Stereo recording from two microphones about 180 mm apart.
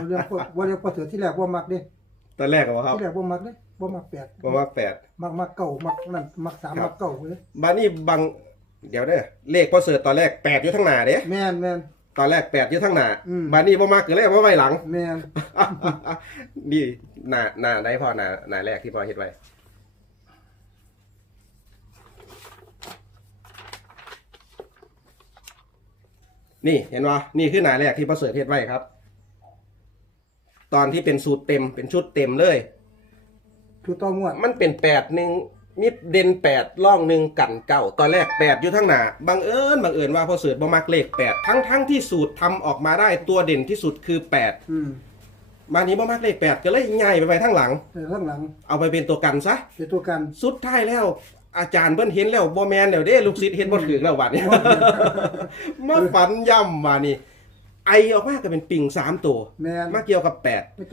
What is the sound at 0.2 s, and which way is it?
Speech, 40° left (ahead or behind).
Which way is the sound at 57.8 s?
45° left (ahead or behind).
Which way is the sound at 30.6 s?
50° left (ahead or behind).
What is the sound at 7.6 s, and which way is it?
Speech, 50° left (ahead or behind).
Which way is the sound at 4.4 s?
50° left (ahead or behind).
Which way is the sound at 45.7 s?
35° left (ahead or behind).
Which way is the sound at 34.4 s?
55° left (ahead or behind).